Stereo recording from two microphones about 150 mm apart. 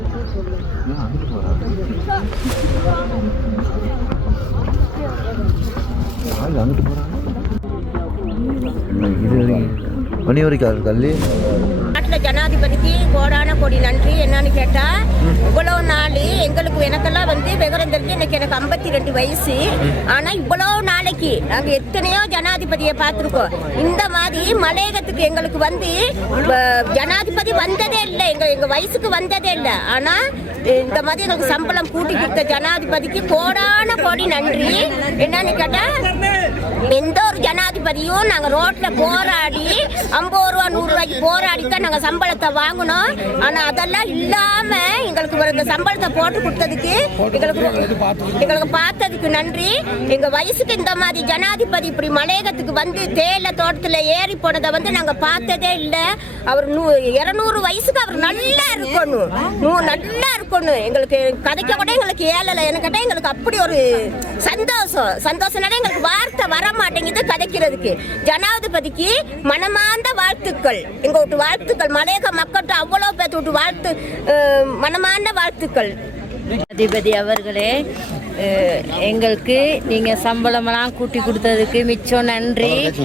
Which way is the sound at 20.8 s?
10° left (ahead or behind).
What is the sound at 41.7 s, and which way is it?
A woman's voice, 10° left (ahead or behind).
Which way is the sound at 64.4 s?
10° left (ahead or behind).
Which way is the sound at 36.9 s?
10° left (ahead or behind).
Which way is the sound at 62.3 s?
10° left (ahead or behind).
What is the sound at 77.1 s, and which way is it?
A woman's voice, 5° left (ahead or behind).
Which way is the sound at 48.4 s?
10° left (ahead or behind).